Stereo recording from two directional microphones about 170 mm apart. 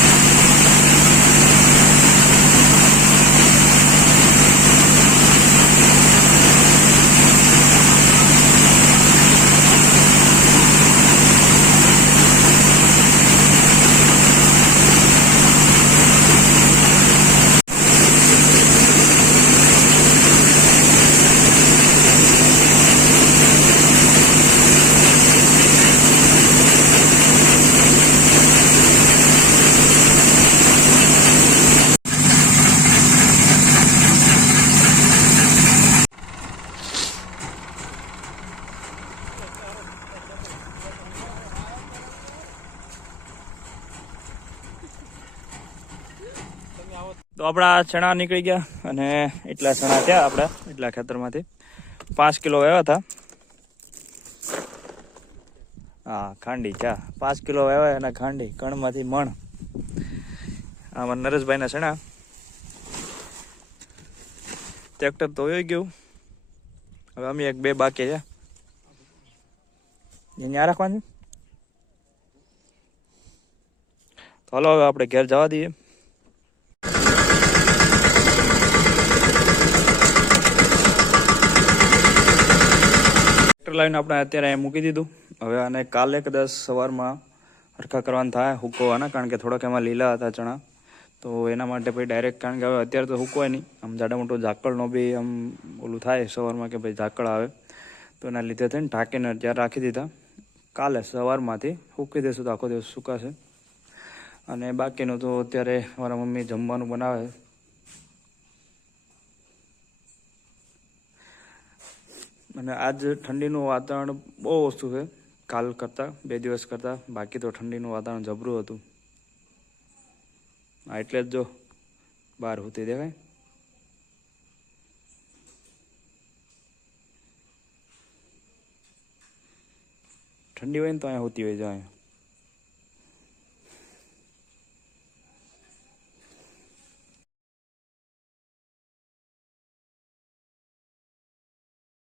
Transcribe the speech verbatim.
તો આપણા ચણા નીકળી ગયા અને એટલા ચણા થયા આપણા એટલા ખેતરમાંથી પાંચ કિલો વાવ્યા હતા. હા ખાંડી ચા પાંચ કિલો વાવ્યા અને ખાંડી કણમાંથી મણ. આમાં નરેશભાઈના ચણા. ટ્રેક્ટર તો વહી ગયું, હવે અમે એક બે બાકી છે અહીંયા રાખવાનું. તો હાલો હવે આપણે ઘેર જવા દઈએ. લાવીને આપણે અત્યારે અહીંયા મૂકી દીધું. હવે આને કાલે કદાચ સવારમાં હરખા કરવાનું થાય હુકવવાના, કારણ કે થોડાક એમાં લીલા હતા ચણા, તો એના માટે ભાઈ ડાયરેક્ટ, કારણ કે હવે અત્યારે તો હુકવાય નહીં, આમ જાડા મોટો ઝાકળનો બી આમ ઓલું થાય સવારમાં કે ભાઈ ઝાકળ આવે, તો એના લીધે થઈને ઢાંકીને અત્યારે રાખી દીધા. કાલે સવારમાંથી હૂકી દઈશું તો આખો દિવસ સુકાશે. અને બાકીનું તો અત્યારે મારા મમ્મી જમવાનું બનાવે. અને આજ ઠંડીનું વાતાવરણ બહુ ઓછું છે કાલ કરતાં, બે દિવસ કરતાં. બાકી તો ઠંડીનું વાતાવરણ જબરું હતું. હા એટલે જ જો બહાર હોતી દેખાય. ઠંડી હોય ને તો અહીંયા હોતી હોય છે. અહીંયા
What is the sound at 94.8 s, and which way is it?
Speech, 5° right (ahead or behind).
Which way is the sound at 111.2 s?
15° right (ahead or behind).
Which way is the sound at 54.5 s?
Centre (ahead or behind).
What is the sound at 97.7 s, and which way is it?
Speech, 15° right (ahead or behind).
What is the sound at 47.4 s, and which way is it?
Speech, 5° right (ahead or behind).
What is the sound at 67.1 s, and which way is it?
Speech, centre (ahead or behind).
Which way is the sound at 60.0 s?
Centre (ahead or behind).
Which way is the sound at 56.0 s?
20° right (ahead or behind).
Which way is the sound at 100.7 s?
15° right (ahead or behind).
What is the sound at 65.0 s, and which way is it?
Speech, centre (ahead or behind).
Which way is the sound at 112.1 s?
10° right (ahead or behind).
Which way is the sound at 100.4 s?
10° right (ahead or behind).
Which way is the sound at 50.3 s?
5° right (ahead or behind).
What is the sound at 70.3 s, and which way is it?
Speech, 25° right (ahead or behind).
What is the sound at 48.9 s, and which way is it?
Speech, centre (ahead or behind).